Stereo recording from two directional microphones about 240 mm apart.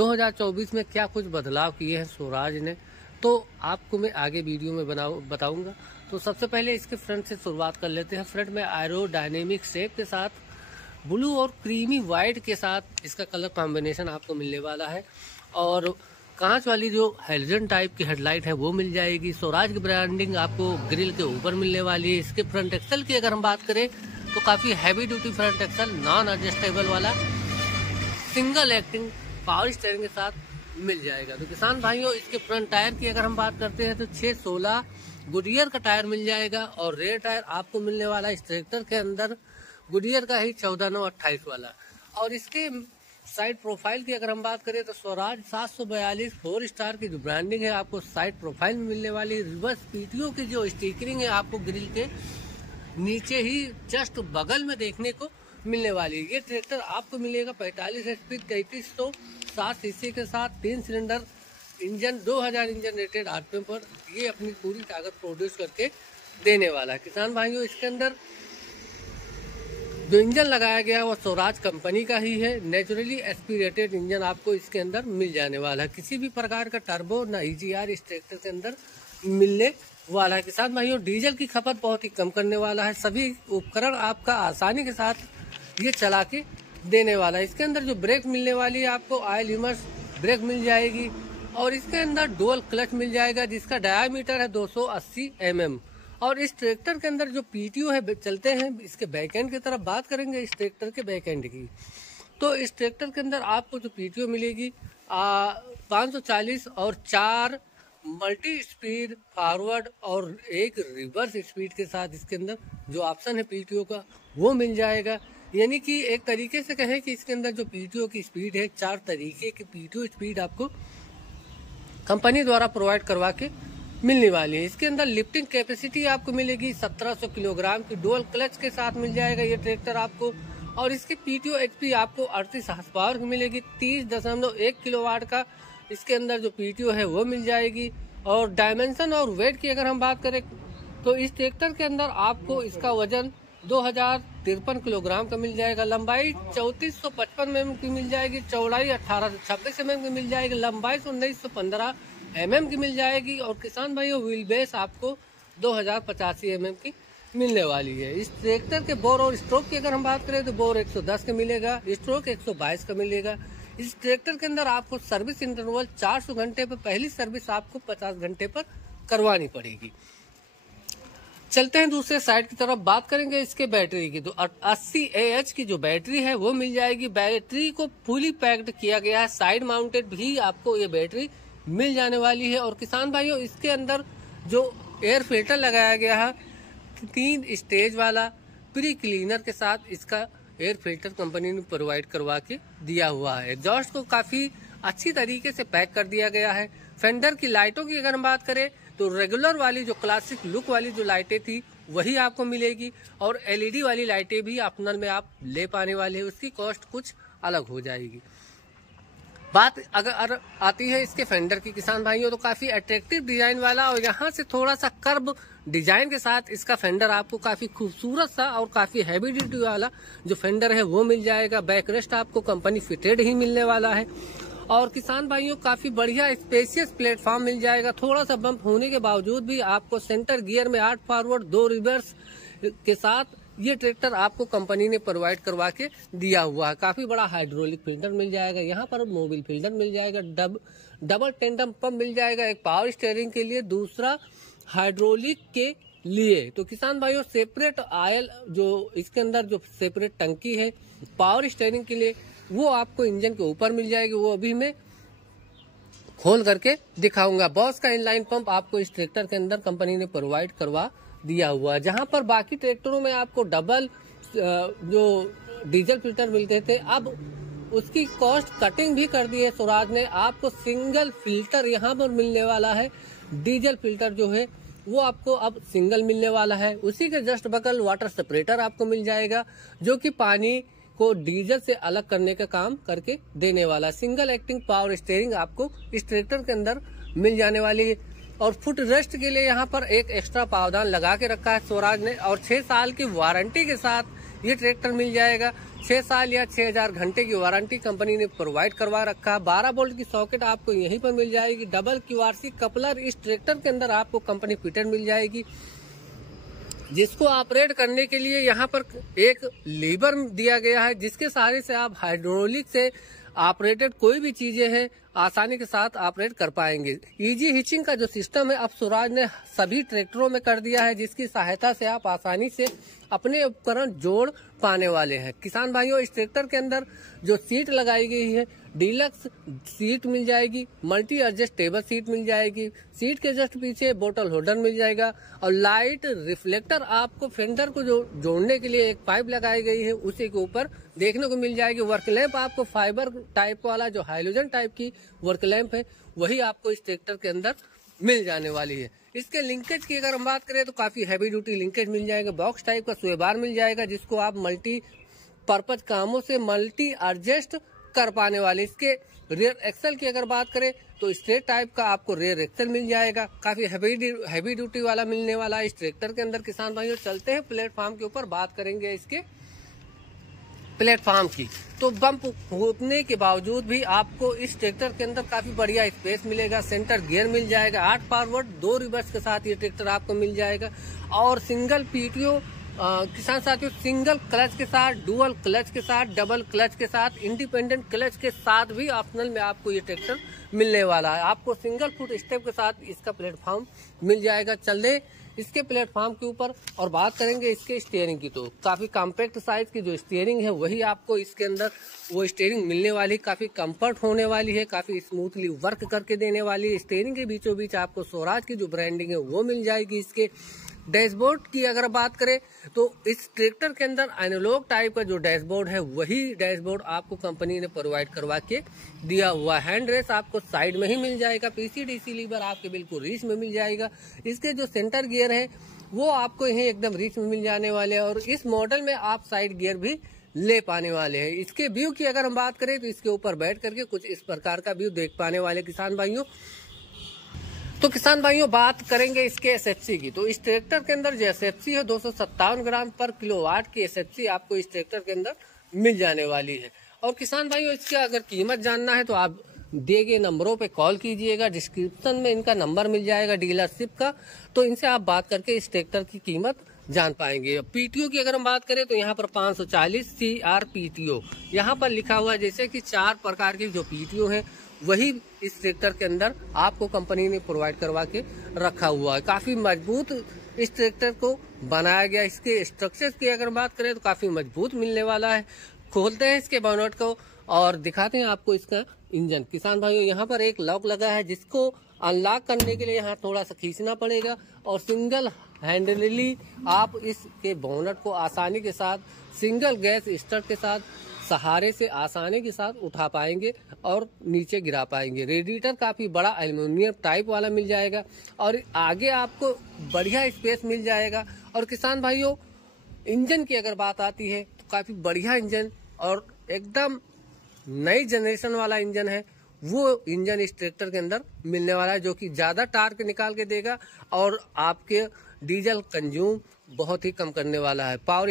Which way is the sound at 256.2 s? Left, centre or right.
Centre.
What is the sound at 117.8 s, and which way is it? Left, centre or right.
Speech, centre.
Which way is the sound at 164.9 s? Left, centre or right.
Centre.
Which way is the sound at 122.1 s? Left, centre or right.
Centre.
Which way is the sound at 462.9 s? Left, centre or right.
Centre.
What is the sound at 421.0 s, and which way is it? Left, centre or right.
Speech, centre.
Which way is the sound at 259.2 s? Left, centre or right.
Centre.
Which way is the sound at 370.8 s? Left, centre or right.
Centre.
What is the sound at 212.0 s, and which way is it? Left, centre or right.
A man's voice, centre.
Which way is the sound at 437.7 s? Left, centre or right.
Centre.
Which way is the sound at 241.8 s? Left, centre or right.
Centre.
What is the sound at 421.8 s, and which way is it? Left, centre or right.
Speech, centre.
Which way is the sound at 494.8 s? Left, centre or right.
Centre.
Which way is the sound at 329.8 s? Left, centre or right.
Centre.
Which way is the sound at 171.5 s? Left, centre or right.
Centre.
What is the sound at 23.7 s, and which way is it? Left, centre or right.
Speech, centre.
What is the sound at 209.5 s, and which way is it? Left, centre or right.
A woman's voice, centre.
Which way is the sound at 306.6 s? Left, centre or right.
Right.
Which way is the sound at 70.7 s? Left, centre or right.
Centre.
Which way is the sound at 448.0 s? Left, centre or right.
Centre.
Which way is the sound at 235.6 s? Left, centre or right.
Centre.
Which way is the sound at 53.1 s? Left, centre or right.
Centre.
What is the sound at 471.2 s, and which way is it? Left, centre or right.
Speech, centre.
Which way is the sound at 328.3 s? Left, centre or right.
Right.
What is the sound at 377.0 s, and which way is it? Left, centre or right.
Speech, centre.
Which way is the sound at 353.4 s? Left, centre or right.
Centre.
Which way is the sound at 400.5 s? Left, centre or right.
Centre.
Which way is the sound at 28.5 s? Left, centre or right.
Centre.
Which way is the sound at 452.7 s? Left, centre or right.
Centre.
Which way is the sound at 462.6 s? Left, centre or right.
Left.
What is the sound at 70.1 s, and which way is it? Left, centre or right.
Speech, centre.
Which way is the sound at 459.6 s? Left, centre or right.
Left.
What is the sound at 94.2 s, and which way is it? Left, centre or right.
Speech, centre.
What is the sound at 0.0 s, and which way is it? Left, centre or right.
Speech, centre.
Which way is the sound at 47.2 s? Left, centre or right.
Centre.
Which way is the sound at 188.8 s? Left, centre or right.
Centre.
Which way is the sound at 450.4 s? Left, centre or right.
Centre.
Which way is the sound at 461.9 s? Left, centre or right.
Centre.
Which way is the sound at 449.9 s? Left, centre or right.
Right.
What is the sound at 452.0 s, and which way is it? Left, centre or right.
A woman's voice, left.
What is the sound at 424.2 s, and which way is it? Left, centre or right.
A man's voice, centre.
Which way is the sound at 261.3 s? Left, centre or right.
Centre.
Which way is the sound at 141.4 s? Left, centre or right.
Centre.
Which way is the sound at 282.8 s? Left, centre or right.
Right.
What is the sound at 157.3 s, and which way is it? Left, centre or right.
Speech, centre.